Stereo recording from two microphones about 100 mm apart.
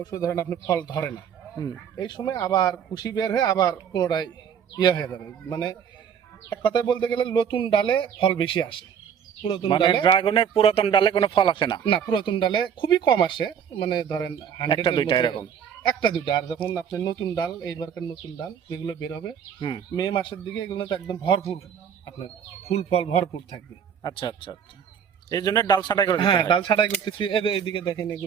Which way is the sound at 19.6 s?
55° left (ahead or behind).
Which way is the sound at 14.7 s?
55° left (ahead or behind).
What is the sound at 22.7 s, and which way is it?
Speech, 90° left.